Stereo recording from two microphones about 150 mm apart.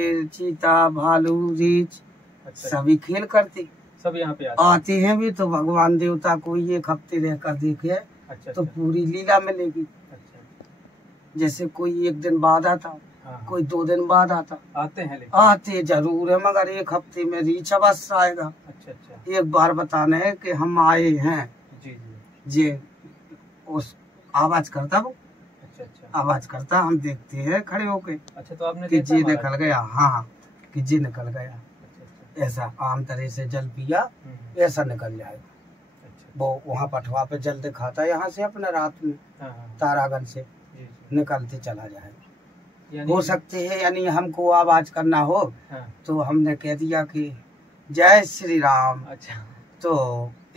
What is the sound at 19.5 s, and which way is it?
Speech, 15° right (ahead or behind).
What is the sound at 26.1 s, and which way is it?
Speech, 15° right (ahead or behind).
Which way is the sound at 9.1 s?
15° right (ahead or behind).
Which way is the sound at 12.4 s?
10° right (ahead or behind).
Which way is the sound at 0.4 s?
10° right (ahead or behind).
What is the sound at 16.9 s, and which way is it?
Speech, 15° right (ahead or behind).